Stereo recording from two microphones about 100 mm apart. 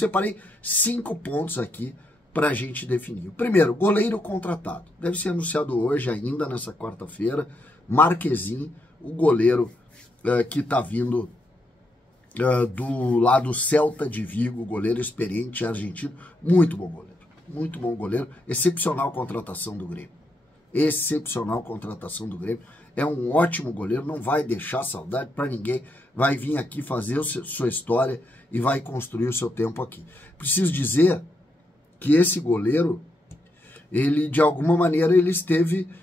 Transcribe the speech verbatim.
Separei cinco pontos aqui para a gente definir. O primeiro, goleiro contratado. Deve ser anunciado hoje, ainda nessa quarta-feira. Marquezin, o goleiro uh, que está vindo uh, do lado Celta de Vigo, goleiro experiente argentino. Muito bom goleiro. Muito bom goleiro. Excepcional contratação do Grêmio. Excepcional contratação do Grêmio. É um ótimo goleiro, não vai deixar saudade para ninguém. Vai vir aqui fazer o seu, sua história e vai construir o seu tempo aqui. Preciso dizer que esse goleiro, ele de alguma maneira ele esteve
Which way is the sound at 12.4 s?
15° left (ahead or behind).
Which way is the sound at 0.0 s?
15° left (ahead or behind).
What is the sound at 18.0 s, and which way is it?
Speech, 15° left (ahead or behind).